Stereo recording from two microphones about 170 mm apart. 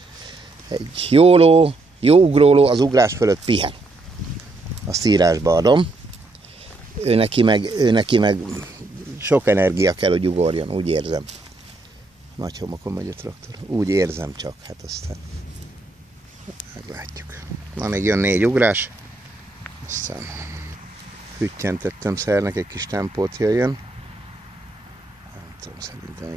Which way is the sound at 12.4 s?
25° right (ahead or behind).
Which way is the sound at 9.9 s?
30° right (ahead or behind).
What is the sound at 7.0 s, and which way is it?
Speech, 35° right (ahead or behind).